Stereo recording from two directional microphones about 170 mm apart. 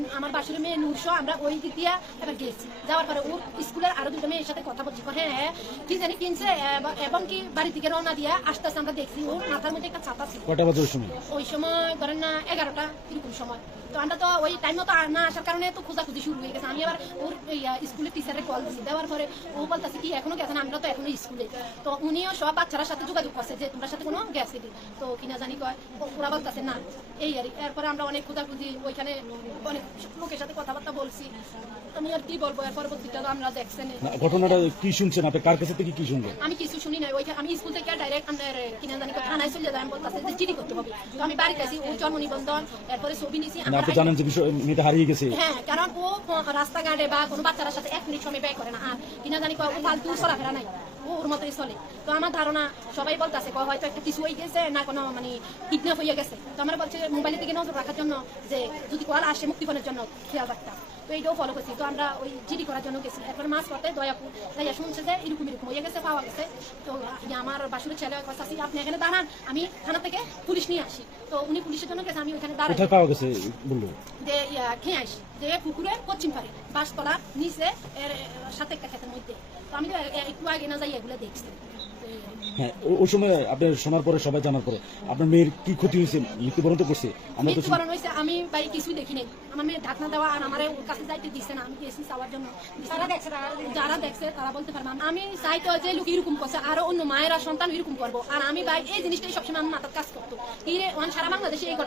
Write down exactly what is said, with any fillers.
আমার পাশের মেয়ে নূরশো আমরা ওই দিক দিয়ে এবার গেছি, যাওয়ার পরে ওর স্কুলের আরো দুটো মেয়ের সাথে কথা বলছি, হ্যাঁ হ্যাঁ কি জানি কিনছে এবং কি বাড়ি থেকে রওনা দিয়ে আস্তে আস্তে আমরা দেখছি ওর মাথার মধ্যে একটা ছাতা ছিল। কটা বাজে ওই সময়? ওই সময় ধরেন না এগারোটা এরকম সময়। তো আমরা তো ওই টাইম মতো না আসার কারণে তো খোঁজাখুঁজি শুরু হয়ে গেছে। আমি আবার ওর স্কুলের টিচারে কল দিচ্ছি, দেওয়ার পরে ও বলতেছে কি এখনো গেছে না, আমরা তো এখনো স্কুলে। তো উনিও সব বাচ্চার সাথে যোগাযোগ করছে যে তোমার সাথে কোনো গেছে কি, তো কিনা জানি কয় ওরা বলতেছে না এই আর। এরপরে আমরা অনেক খোঁজাখুঁজি ওইখানে অনেক লোকের সাথে কথাবার্তা বলছি, আমি আর কি বলবো। এর পরবর্তীটা আমরা দেখছেন ঘটনাটা কি শুনছেন আপনি, কার কাছে থেকে কি শুনলেন? আমি কিছু শুনি নাই, ওইখানে আমি স্কুল থেকে ডাইরেক্ট আপনার কিনা জানি থানায় চলে যাই, আমি বলতেছে যে চিঠি করতে হবে। তো আমি বাড়িতে আসি, ওই জন্ম নিবন্ধন এরপরে ছবি নিয়েছি। আপনি জানেন যে বিষয় মেয়েটা হারিয়ে গেছে? হ্যাঁ, কারণ ও রাস্তাঘাটে বা কোনো বাচ্চার সাথে এক মিনিট সময় ব্যয় করে না, আর কিনা জানি ও ফালতু চলাফেরা নাই, ওর মতোই চলে। তো আমার ধারণা সবাই বলতেছে হয়তো একটা কিছু হয়ে গেছে না কোনো মানে কিডন্যাপ হয়ে গেছে। তো আমরা বলছি মোবাইলের দিকে নজর রাখার জন্য যে যদি কল আসে মুক্তিপণের জন্য খেয়াল রাখতাম। তো এইটাও ফলো করছি। তো আমরা ওই জিডি করার জন্য গেছি। এরপরে মাছ করতে দয়াপুর যাইয়া শুনছে যে এরকম এরকম হয়ে গেছে, পাওয়া গেছে। তো আমার বাসুরের ছেলে কথা আসি আপনি এখানে দাঁড়ান, আমি থানা থেকে পুলিশ নিয়ে আসি। তো উনি পুলিশের জন্য গেছে, আমি ওইখানে দাঁড়াই। পাওয়া গেছে বললো যে খেয়ে আসি যে পুকুরের পশ্চিম পারে বাসতলা নিচে এর সাথে একটা ক্ষেতের মধ্যে। তো আমি একটু আগে না যাই এগুলো দেখছি। হ্যাঁ, ওই সময় আপনার শোনার পরে সবাই জানার পরে আপনার মেয়ের কি ক্ষতি হয়েছে, মৃত্যুবরণ তো করছে? মৃত্যুবরণ হয়েছে, আমি ভাই কিছুই দেখি নাই। আমার মেয়ে ঢাকনা দেওয়া আর আমার ওর কাছে যাইতে দিচ্ছে না, আমি গেছি চাওয়ার জন্য। যারা দেখছে তারা বলতে পারবে। আমি চাইতো যে লোক এরকম করছে আরো অন্য মায়েরা সন্তান এরকম করবো। আর আমি ভাই এই জিনিসটাই সবসময় আমার মাথার কাজ করতো, সারা বাংলাদেশে এই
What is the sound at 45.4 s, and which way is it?
A woman's voice, 25° right (ahead or behind).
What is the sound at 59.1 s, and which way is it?
A woman's voice, 25° right (ahead or behind).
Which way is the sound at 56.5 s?
25° right (ahead or behind).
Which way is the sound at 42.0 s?
15° right (ahead or behind).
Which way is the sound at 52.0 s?
25° right (ahead or behind).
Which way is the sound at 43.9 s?
45° left (ahead or behind).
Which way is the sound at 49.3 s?
25° right (ahead or behind).